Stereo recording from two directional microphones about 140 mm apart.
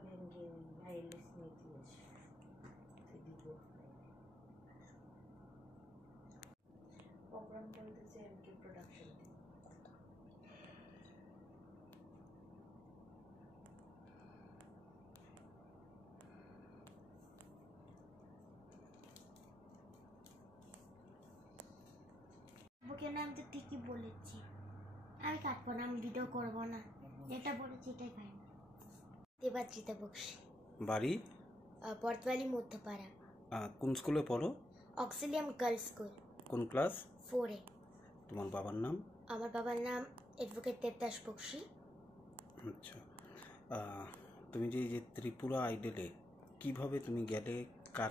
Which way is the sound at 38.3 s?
10° left (ahead or behind).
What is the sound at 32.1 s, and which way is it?
A woman's voice, 5° right (ahead or behind).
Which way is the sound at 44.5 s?
10° left (ahead or behind).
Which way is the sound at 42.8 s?
10° left (ahead or behind).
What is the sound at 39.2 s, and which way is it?
A woman's voice, 5° right (ahead or behind).